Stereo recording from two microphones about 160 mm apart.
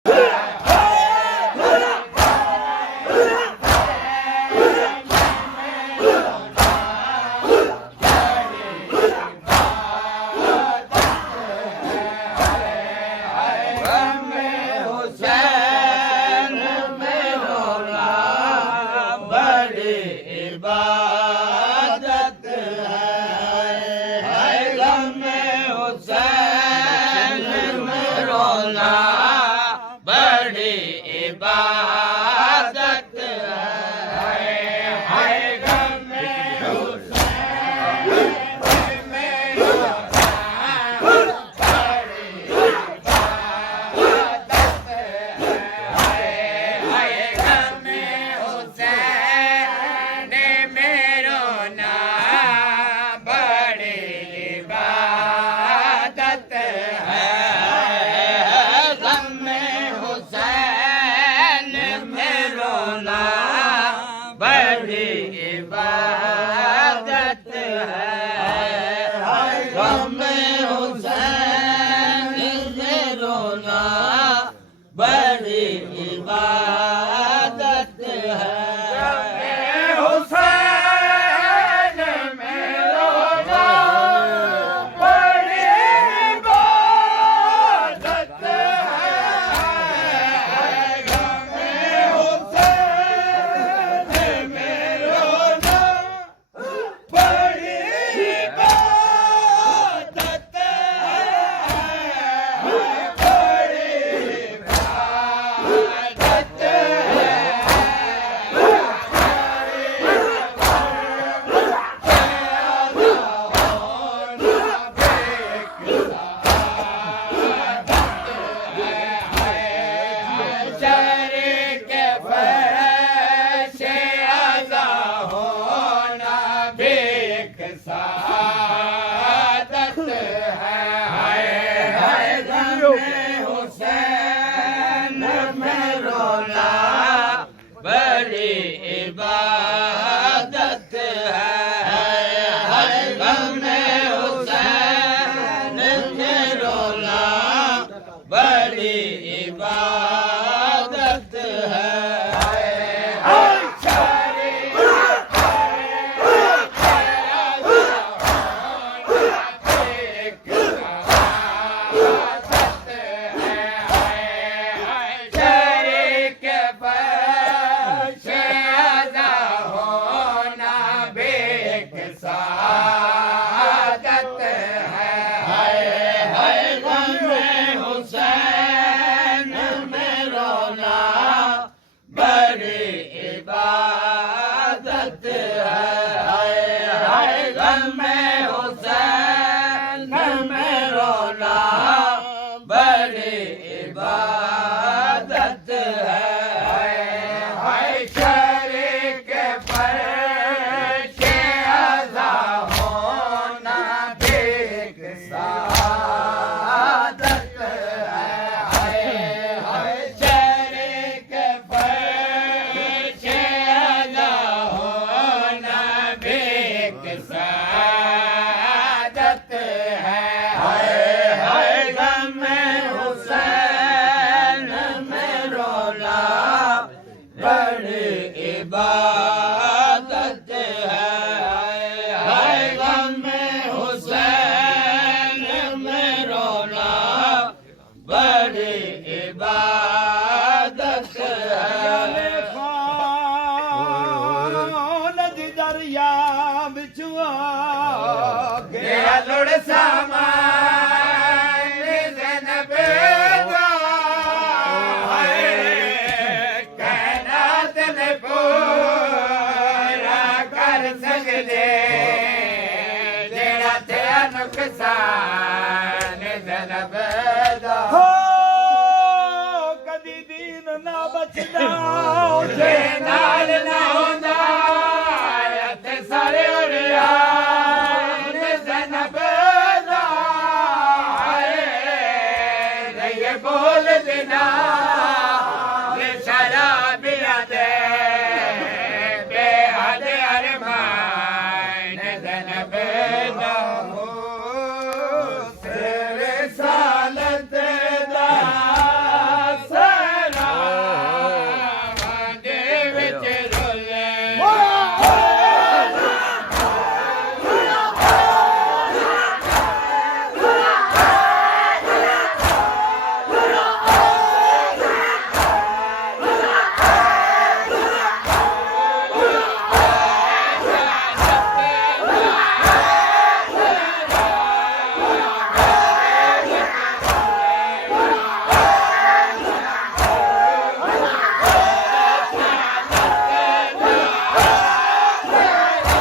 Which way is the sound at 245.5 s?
25° left (ahead or behind).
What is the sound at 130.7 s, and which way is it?
Chant, 15° left (ahead or behind).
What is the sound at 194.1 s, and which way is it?
Chant, 20° right (ahead or behind).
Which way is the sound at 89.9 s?
30° left (ahead or behind).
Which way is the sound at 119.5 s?
45° left (ahead or behind).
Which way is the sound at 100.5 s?
45° left (ahead or behind).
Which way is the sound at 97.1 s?
45° left (ahead or behind).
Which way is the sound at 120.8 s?
40° left (ahead or behind).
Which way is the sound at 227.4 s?
20° right (ahead or behind).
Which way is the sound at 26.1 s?
30° right (ahead or behind).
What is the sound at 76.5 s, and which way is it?
Chant, 15° right (ahead or behind).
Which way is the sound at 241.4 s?
25° right (ahead or behind).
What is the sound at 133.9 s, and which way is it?
Choir, 55° right (ahead or behind).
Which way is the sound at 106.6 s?
40° left (ahead or behind).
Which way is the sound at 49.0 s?
45° left (ahead or behind).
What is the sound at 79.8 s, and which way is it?
Choir, 10° left (ahead or behind).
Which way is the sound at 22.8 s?
55° right (ahead or behind).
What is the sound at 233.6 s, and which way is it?
Chant, 30° right (ahead or behind).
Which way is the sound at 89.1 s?
20° left (ahead or behind).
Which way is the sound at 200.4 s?
10° left (ahead or behind).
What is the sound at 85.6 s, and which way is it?
Choir, 10° left (ahead or behind).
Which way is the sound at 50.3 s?
45° left (ahead or behind).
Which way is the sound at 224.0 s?
15° right (ahead or behind).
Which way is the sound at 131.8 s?
60° right (ahead or behind).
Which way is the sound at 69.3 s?
20° right (ahead or behind).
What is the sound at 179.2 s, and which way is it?
Chant, 20° right (ahead or behind).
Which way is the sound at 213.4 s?
40° left (ahead or behind).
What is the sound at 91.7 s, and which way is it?
Battle cry, 40° left (ahead or behind).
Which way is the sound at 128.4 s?
40° left (ahead or behind).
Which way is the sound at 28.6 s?
25° right (ahead or behind).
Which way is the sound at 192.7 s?
15° right (ahead or behind).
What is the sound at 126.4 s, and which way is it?
Mantra, 35° left (ahead or behind).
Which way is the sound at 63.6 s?
10° left (ahead or behind).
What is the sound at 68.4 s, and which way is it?
Carnatic music, centre (ahead or behind).